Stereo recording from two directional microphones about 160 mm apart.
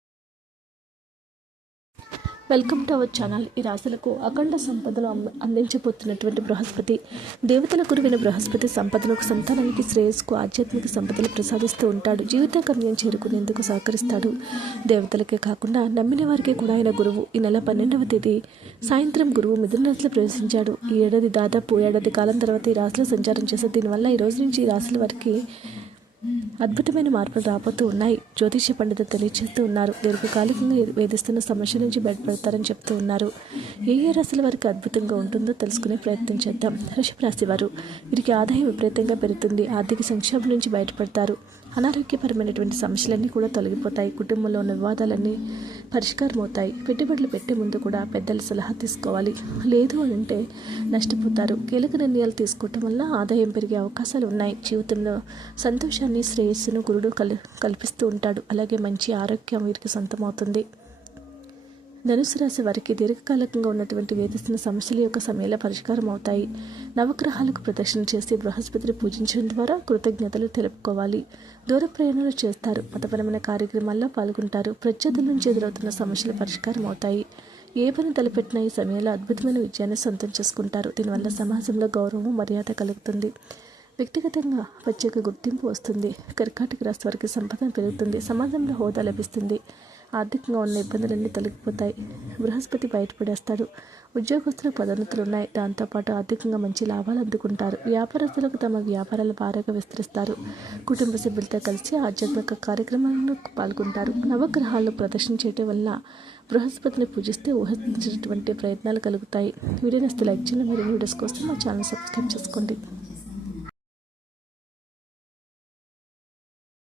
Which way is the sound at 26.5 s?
35° right (ahead or behind).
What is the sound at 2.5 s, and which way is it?
A woman's voice, 30° right (ahead or behind).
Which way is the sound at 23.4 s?
30° right (ahead or behind).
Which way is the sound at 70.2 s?
25° right (ahead or behind).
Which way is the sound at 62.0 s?
25° right (ahead or behind).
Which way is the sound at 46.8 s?
25° right (ahead or behind).